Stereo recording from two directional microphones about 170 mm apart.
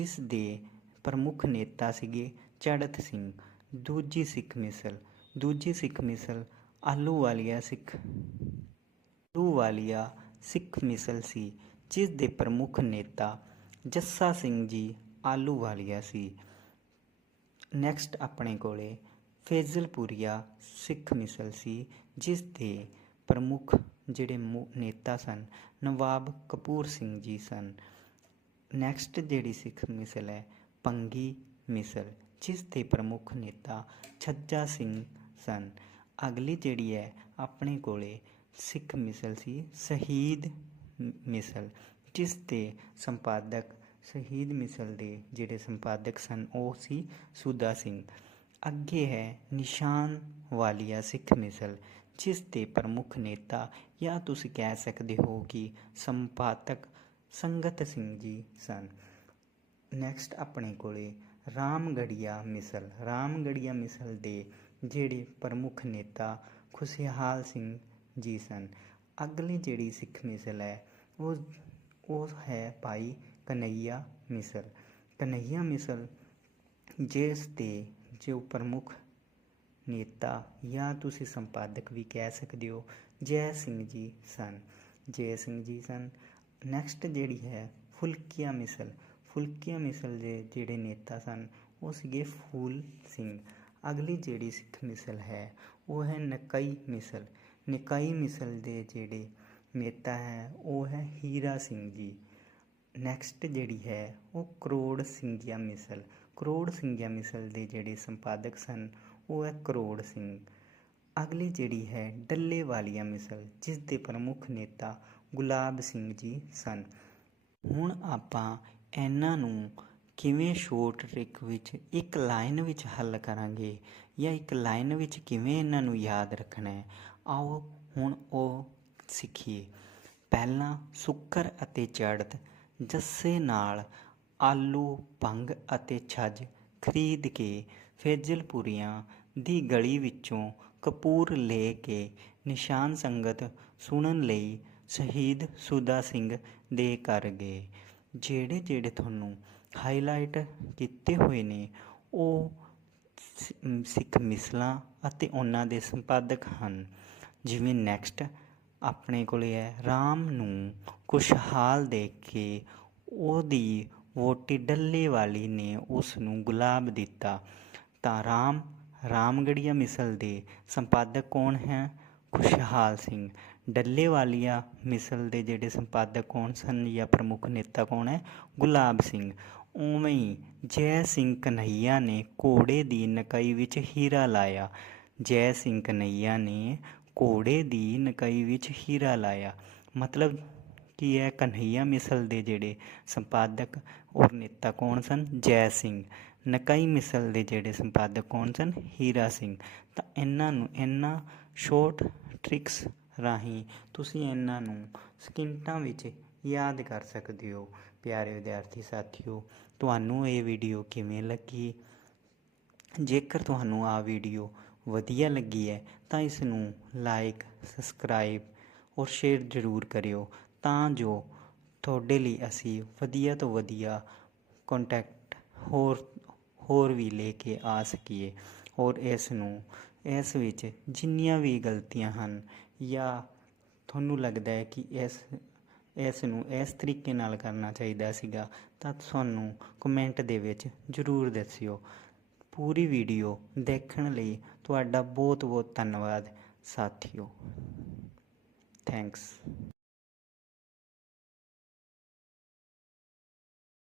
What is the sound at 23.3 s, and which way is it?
Speech, 35° right (ahead or behind).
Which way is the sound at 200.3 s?
40° right (ahead or behind).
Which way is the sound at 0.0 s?
35° right (ahead or behind).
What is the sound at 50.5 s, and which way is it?
Speech, 40° right (ahead or behind).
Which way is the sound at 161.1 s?
50° right (ahead or behind).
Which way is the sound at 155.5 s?
45° right (ahead or behind).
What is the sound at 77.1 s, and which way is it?
Speech, 30° right (ahead or behind).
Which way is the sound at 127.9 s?
25° right (ahead or behind).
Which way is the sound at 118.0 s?
45° right (ahead or behind).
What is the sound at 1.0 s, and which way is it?
A man's voice, 30° right (ahead or behind).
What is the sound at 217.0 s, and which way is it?
Speech, 40° right (ahead or behind).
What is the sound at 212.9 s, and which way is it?
Speech, 40° right (ahead or behind).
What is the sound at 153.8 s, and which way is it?
Speech, 45° right (ahead or behind).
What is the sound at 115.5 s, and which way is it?
Speech, 25° right (ahead or behind).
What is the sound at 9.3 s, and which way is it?
Speech, 40° right (ahead or behind).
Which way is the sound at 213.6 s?
25° right (ahead or behind).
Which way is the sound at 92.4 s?
20° right (ahead or behind).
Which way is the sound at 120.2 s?
40° right (ahead or behind).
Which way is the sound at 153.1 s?
40° right (ahead or behind).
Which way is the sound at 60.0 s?
25° right (ahead or behind).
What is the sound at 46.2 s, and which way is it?
Speech, 35° right (ahead or behind).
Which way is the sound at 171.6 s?
55° right (ahead or behind).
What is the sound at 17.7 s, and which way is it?
Speech, 35° right (ahead or behind).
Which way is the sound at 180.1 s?
50° right (ahead or behind).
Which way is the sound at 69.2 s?
25° right (ahead or behind).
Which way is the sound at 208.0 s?
25° right (ahead or behind).